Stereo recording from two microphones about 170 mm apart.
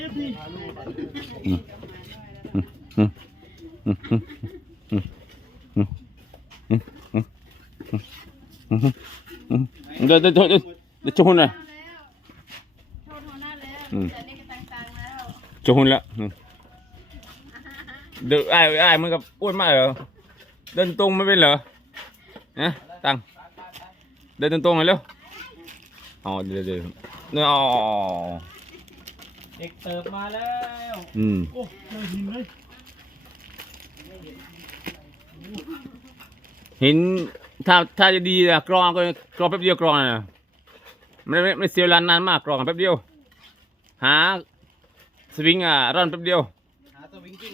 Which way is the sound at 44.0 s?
10° right (ahead or behind).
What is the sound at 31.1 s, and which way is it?
Speech, 15° right (ahead or behind).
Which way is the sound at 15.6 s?
10° left (ahead or behind).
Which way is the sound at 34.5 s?
55° right (ahead or behind).